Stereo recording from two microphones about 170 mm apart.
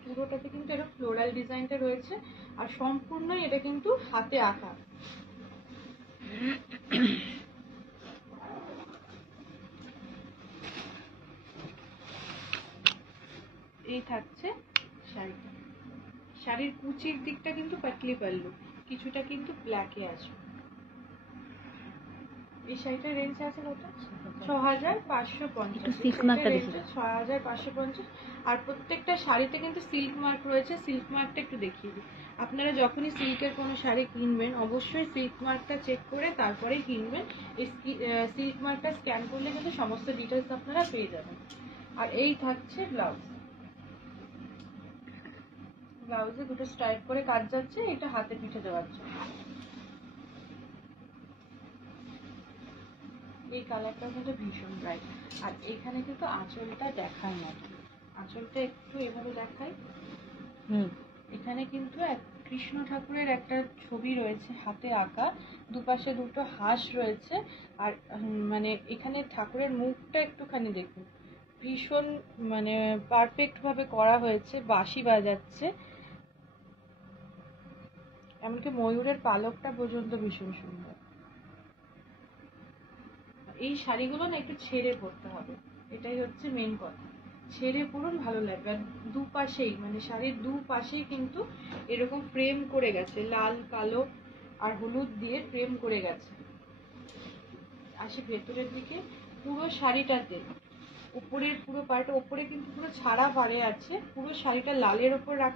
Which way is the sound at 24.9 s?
15° left (ahead or behind).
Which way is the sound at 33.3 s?
80° left.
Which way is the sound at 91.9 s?
40° left (ahead or behind).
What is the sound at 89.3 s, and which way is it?
A woman's voice, 20° left (ahead or behind).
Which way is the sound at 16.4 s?
50° left (ahead or behind).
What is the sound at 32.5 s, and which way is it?
A woman's voice, 60° left (ahead or behind).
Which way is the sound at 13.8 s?
45° left (ahead or behind).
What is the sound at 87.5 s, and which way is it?
A woman's voice, 20° left (ahead or behind).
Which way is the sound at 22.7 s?
15° left (ahead or behind).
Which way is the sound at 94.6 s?
20° left (ahead or behind).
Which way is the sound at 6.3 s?
10° left (ahead or behind).